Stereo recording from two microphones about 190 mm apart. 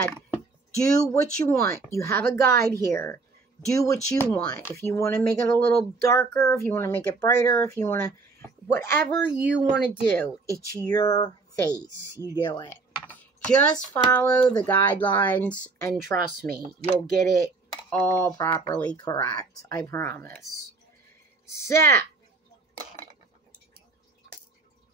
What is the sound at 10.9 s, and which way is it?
Speech, 20° left (ahead or behind).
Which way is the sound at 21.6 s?
15° left (ahead or behind).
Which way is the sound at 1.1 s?
15° left (ahead or behind).